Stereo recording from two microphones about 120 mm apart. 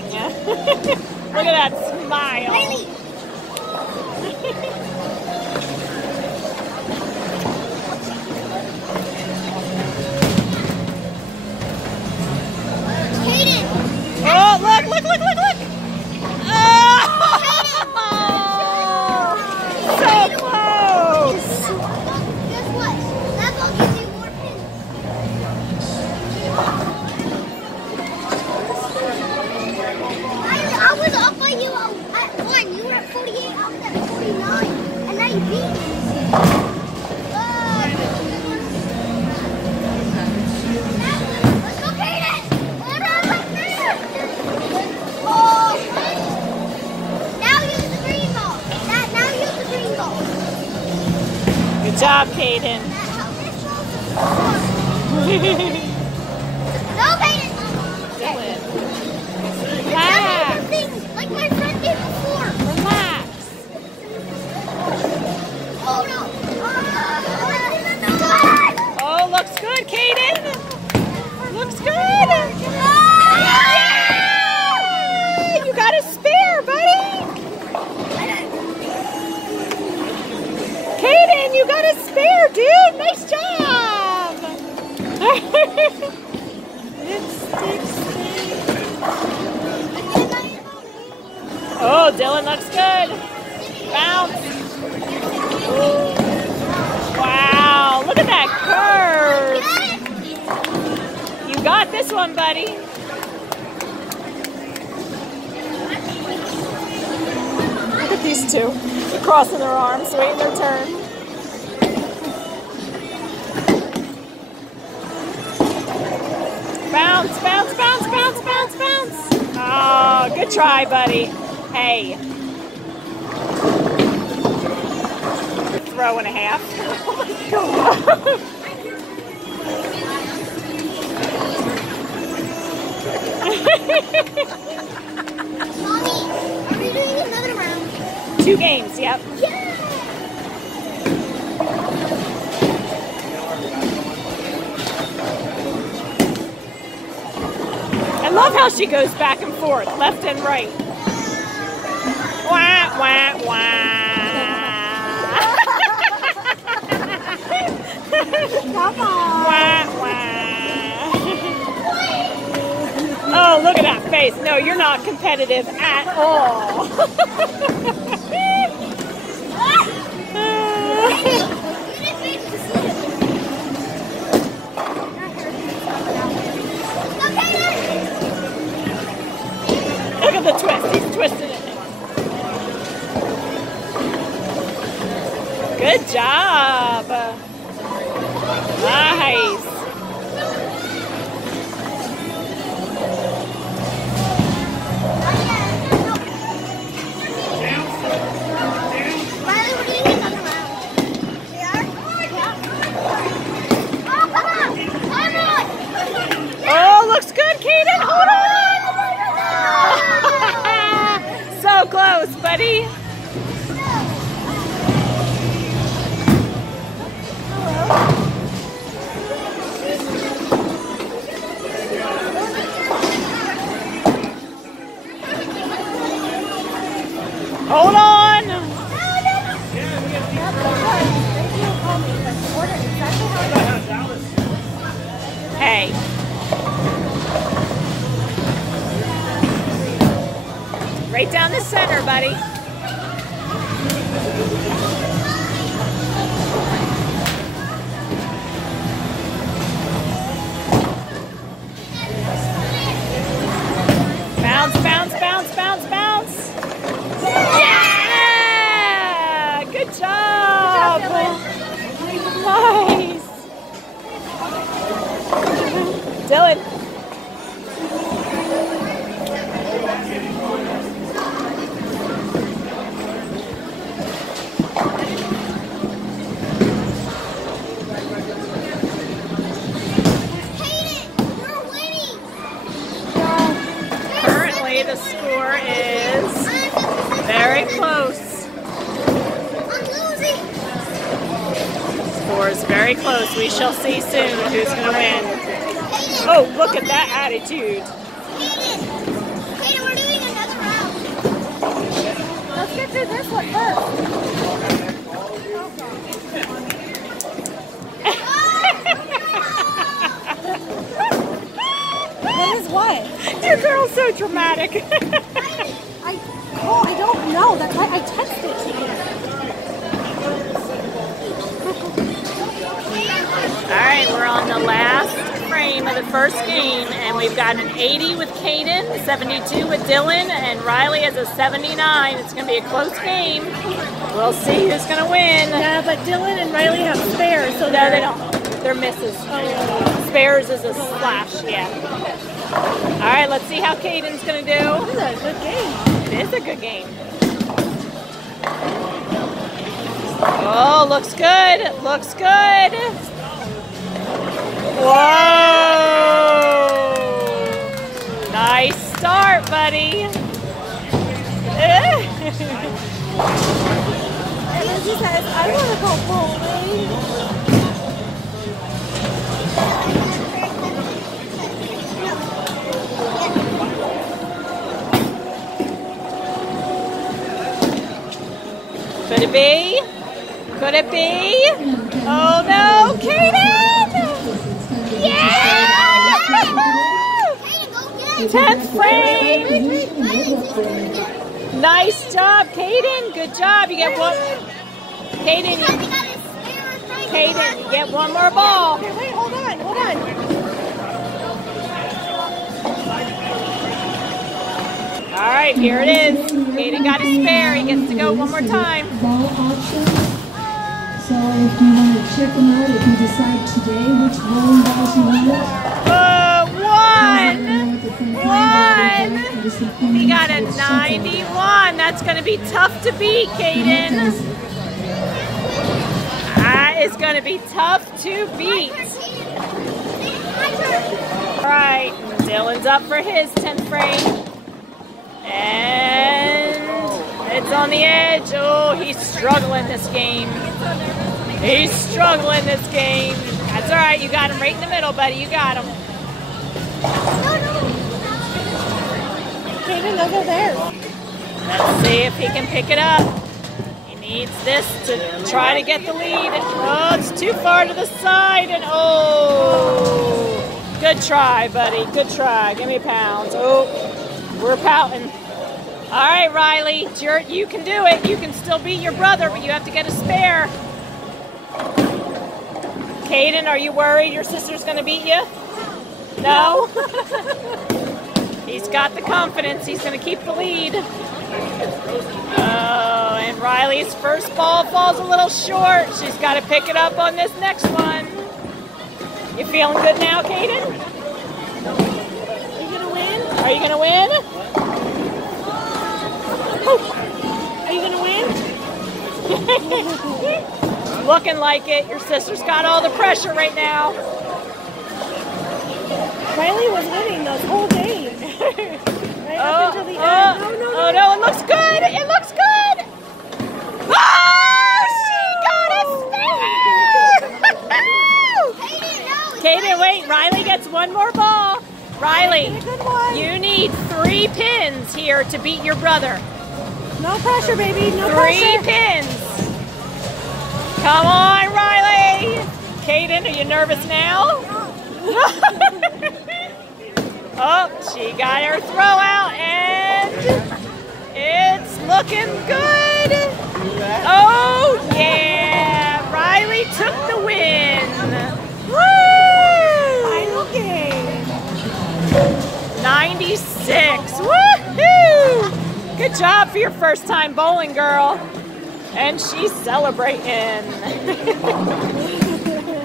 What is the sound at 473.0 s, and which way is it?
Speech, 10° right (ahead or behind).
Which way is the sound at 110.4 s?
30° right (ahead or behind).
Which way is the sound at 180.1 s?
10° right (ahead or behind).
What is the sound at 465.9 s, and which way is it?
Speech, 10° right (ahead or behind).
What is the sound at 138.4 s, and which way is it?
Speech, 20° right (ahead or behind).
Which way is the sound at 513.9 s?
Centre (ahead or behind).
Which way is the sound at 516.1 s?
10° left (ahead or behind).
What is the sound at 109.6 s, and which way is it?
Speech, 15° right (ahead or behind).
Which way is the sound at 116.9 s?
15° right (ahead or behind).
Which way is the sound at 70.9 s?
5° left (ahead or behind).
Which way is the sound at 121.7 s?
10° right (ahead or behind).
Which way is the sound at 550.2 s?
15° right (ahead or behind).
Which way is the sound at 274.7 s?
5° right (ahead or behind).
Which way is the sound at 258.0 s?
5° right (ahead or behind).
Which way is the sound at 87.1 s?
5° right (ahead or behind).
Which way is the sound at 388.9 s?
40° right (ahead or behind).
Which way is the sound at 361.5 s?
5° right (ahead or behind).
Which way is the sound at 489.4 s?
10° right (ahead or behind).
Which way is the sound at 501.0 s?
10° right (ahead or behind).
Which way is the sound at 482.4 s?
10° right (ahead or behind).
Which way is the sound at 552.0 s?
Centre (ahead or behind).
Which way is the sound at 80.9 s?
10° right (ahead or behind).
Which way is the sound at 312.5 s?
55° left (ahead or behind).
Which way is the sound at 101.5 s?
10° right (ahead or behind).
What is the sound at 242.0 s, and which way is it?
Speech, 20° right (ahead or behind).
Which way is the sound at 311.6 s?
5° right (ahead or behind).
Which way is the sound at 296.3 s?
10° right (ahead or behind).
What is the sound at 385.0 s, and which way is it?
Crowd, 5° right (ahead or behind).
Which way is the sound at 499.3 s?
40° left (ahead or behind).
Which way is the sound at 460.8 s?
5° right (ahead or behind).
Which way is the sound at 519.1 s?
15° right (ahead or behind).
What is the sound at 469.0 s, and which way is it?
Vehicle, 5° right (ahead or behind).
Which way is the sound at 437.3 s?
15° right (ahead or behind).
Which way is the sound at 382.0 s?
5° right (ahead or behind).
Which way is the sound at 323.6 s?
15° right (ahead or behind).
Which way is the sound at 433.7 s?
5° right (ahead or behind).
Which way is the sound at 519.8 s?
20° right (ahead or behind).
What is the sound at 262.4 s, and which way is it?
Music, 10° right (ahead or behind).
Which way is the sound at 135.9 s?
Centre (ahead or behind).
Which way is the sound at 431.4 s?
20° right (ahead or behind).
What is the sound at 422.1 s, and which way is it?
Speech, 5° right (ahead or behind).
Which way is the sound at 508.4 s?
10° right (ahead or behind).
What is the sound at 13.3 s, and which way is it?
Children playing, 40° left (ahead or behind).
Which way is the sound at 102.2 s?
10° right (ahead or behind).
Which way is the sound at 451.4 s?
5° right (ahead or behind).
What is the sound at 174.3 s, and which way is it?
Music, centre (ahead or behind).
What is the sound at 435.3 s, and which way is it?
Sheep, 10° right (ahead or behind).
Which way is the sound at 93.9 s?
5° right (ahead or behind).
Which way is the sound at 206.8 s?
20° right (ahead or behind).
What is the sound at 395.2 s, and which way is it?
Speech, 15° right (ahead or behind).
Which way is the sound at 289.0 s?
Centre (ahead or behind).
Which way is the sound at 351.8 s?
Centre (ahead or behind).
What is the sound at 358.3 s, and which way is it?
Clip-clop, 5° right (ahead or behind).